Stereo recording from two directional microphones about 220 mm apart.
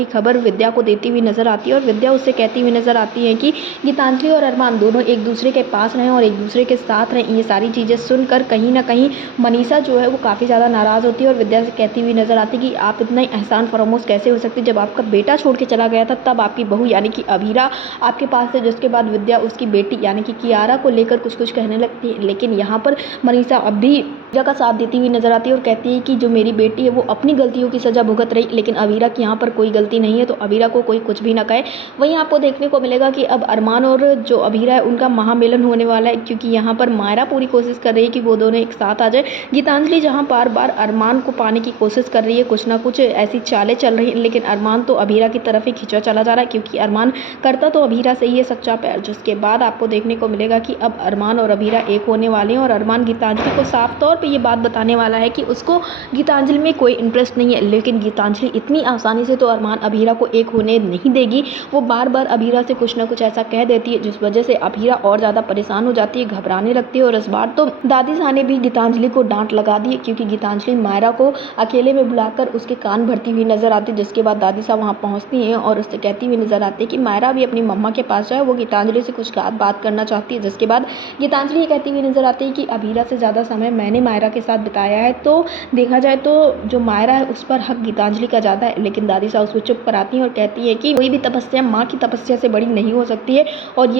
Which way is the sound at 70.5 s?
30° right (ahead or behind).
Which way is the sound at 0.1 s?
35° right (ahead or behind).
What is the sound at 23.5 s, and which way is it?
A woman's voice, 40° right (ahead or behind).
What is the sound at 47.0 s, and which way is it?
A woman's voice, 35° right (ahead or behind).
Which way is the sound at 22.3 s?
35° right (ahead or behind).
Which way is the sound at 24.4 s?
25° right (ahead or behind).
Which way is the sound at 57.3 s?
40° right (ahead or behind).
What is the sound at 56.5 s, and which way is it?
A woman's voice, 30° right (ahead or behind).